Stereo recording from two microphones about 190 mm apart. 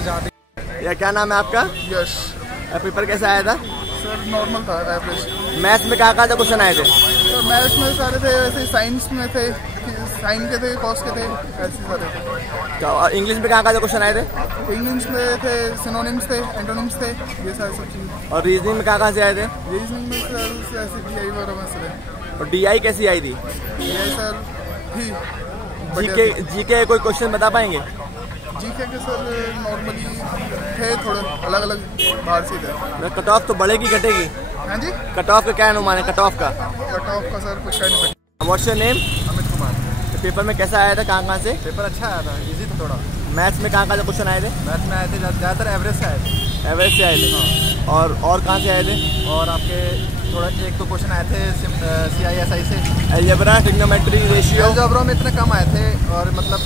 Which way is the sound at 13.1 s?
25° right (ahead or behind).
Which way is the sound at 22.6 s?
20° right (ahead or behind).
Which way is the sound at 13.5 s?
10° right (ahead or behind).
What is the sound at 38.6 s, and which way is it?
Speech, 15° right (ahead or behind).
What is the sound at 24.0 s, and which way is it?
Speech, 10° right (ahead or behind).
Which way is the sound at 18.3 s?
15° right (ahead or behind).